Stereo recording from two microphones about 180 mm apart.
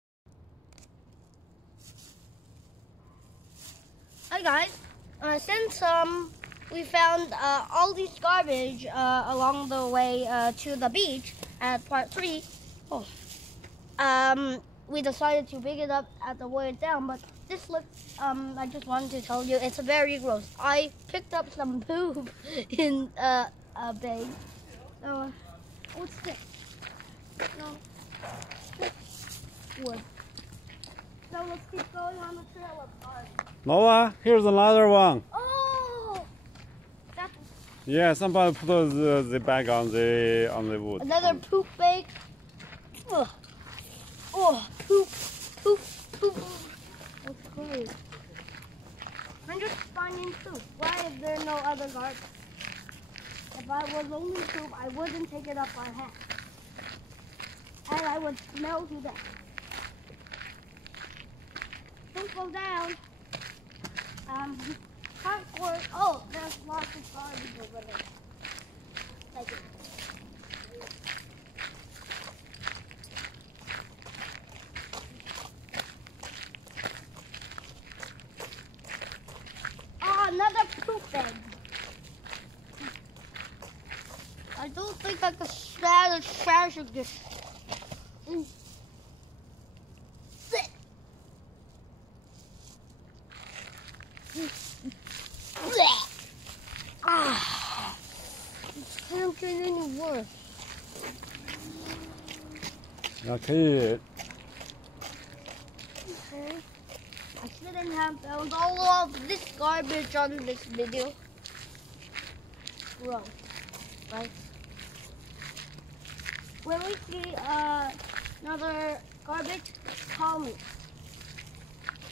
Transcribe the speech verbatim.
Hi guys, uh, since um, we found uh, all these garbage uh, along the way uh, to the beach at part three, oh, um, we decided to pick it up at the way down, but this looks, um, I just wanted to tell you, it's very gross. I picked up some poop in uh, a bag. Uh, what's this? No, wood. So let's keep going on the trail of garden. Noah, here's another one. Oh, that's... Yeah, somebody put the, the bag on the on the wood. Another poop bag. Ugh. Oh, poop, poop, poop. That's great. I'm just finding poop. Why is there no other garbage? If I was only poop, I wouldn't take it up my hand. And I would smell to death. Don't go down. Um, hardcore. Oh, there's lots of garbage over there. Like it. Oh, another poop bag. I don't think I can stand the trash of this. Mm. Ah, it can't get any worse. 那可以。Okay. I shouldn't have found all of this garbage on this video. Gross, right? When we see uh, another garbage, call me.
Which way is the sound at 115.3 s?
65° right (ahead or behind).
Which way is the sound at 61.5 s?
65° right (ahead or behind).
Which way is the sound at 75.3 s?
45° right (ahead or behind).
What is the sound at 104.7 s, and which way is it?
Biting, 40° right (ahead or behind).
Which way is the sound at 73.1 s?
60° right (ahead or behind).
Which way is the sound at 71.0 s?
60° right (ahead or behind).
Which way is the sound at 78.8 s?
65° right (ahead or behind).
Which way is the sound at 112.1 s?
65° right (ahead or behind).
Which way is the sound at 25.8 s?
50° right (ahead or behind).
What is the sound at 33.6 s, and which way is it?
Speech, 10° left (ahead or behind).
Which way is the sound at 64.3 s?
Centre (ahead or behind).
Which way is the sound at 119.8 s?
65° right (ahead or behind).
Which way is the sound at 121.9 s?
65° right (ahead or behind).